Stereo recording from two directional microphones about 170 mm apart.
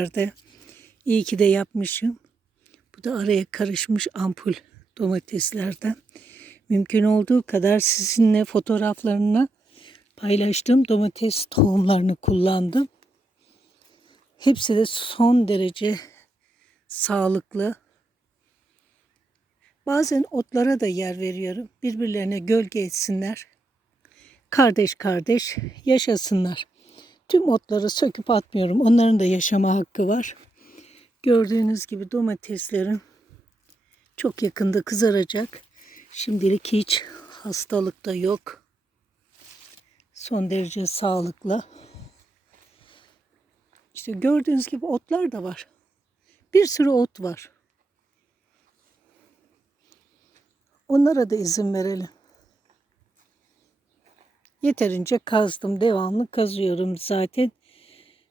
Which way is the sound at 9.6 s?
30° left (ahead or behind).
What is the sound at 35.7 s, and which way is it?
Speech, 55° left (ahead or behind).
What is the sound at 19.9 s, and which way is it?
Speech, 20° left (ahead or behind).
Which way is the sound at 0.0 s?
10° left (ahead or behind).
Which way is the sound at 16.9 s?
10° left (ahead or behind).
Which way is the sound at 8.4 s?
5° left (ahead or behind).